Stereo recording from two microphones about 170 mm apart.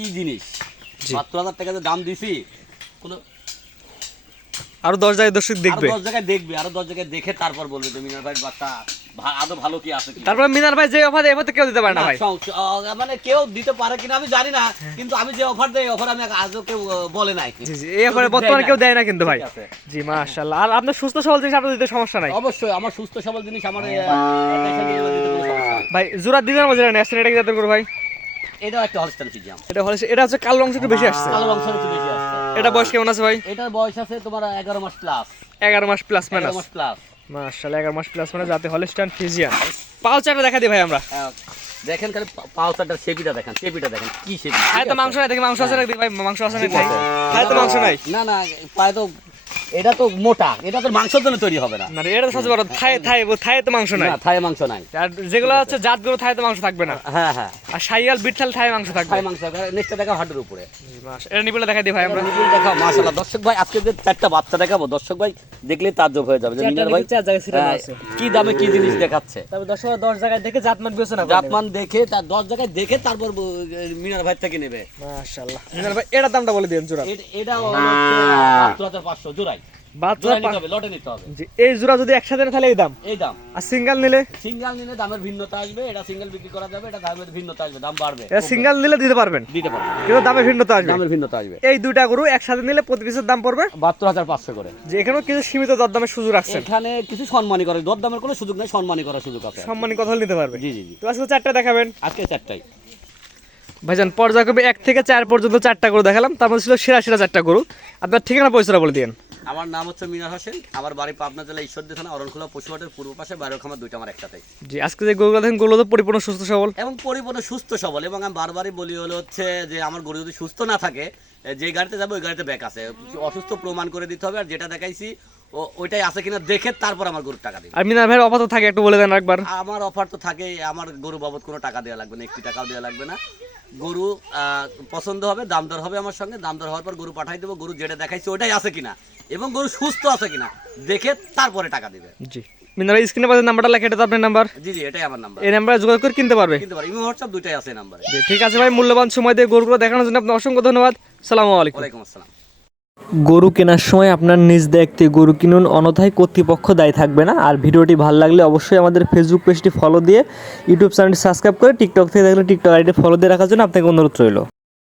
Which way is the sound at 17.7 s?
Centre (ahead or behind).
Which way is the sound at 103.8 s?
5° left (ahead or behind).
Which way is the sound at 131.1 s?
15° right (ahead or behind).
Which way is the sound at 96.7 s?
40° left (ahead or behind).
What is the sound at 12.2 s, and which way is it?
Speech, 35° right (ahead or behind).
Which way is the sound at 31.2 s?
25° left (ahead or behind).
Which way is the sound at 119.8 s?
Centre (ahead or behind).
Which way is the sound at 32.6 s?
Centre (ahead or behind).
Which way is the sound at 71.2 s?
10° left (ahead or behind).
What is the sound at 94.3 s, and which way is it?
Speech, 30° left (ahead or behind).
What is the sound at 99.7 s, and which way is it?
Speech, 15° right (ahead or behind).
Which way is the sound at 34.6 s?
15° left (ahead or behind).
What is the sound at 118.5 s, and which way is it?
A man's voice, 15° left (ahead or behind).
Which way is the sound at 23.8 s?
5° left (ahead or behind).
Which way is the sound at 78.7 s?
30° left (ahead or behind).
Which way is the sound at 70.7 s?
20° right (ahead or behind).